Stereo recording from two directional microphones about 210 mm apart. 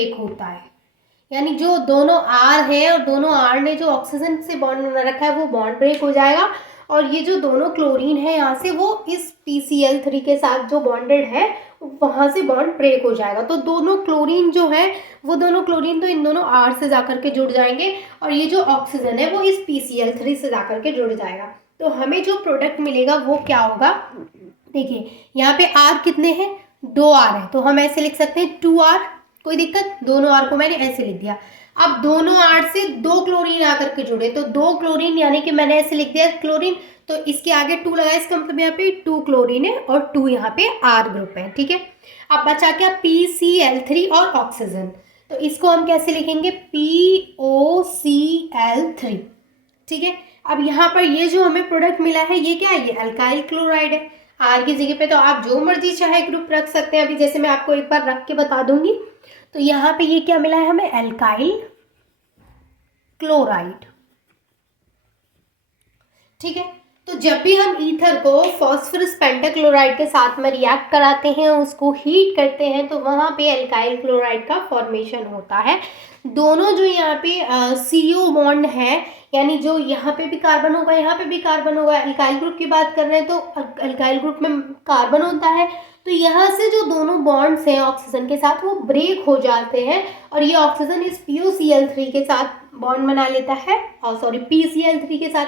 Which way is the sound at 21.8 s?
40° right (ahead or behind).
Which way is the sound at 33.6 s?
40° right (ahead or behind).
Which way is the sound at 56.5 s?
35° right (ahead or behind).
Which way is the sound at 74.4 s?
30° right (ahead or behind).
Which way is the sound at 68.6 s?
40° right (ahead or behind).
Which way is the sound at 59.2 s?
40° right (ahead or behind).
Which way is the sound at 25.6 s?
45° right (ahead or behind).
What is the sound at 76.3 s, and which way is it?
A woman's voice, 40° right (ahead or behind).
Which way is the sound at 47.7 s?
35° right (ahead or behind).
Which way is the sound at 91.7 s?
10° right (ahead or behind).